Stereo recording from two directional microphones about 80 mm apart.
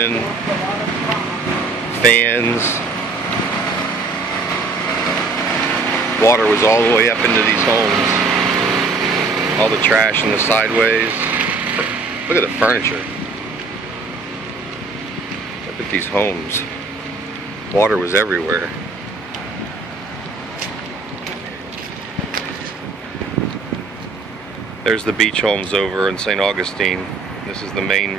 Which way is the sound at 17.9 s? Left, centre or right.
Right.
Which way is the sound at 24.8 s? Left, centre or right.
Centre.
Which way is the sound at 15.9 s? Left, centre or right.
Left.